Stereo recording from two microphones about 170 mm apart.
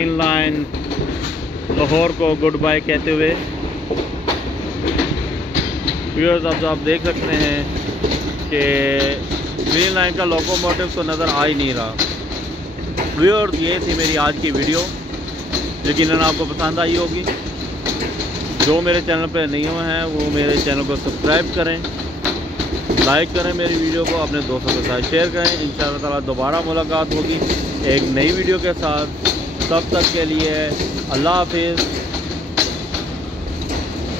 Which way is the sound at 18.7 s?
30° right (ahead or behind).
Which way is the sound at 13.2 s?
25° right (ahead or behind).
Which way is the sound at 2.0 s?
5° left (ahead or behind).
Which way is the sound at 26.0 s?
20° right (ahead or behind).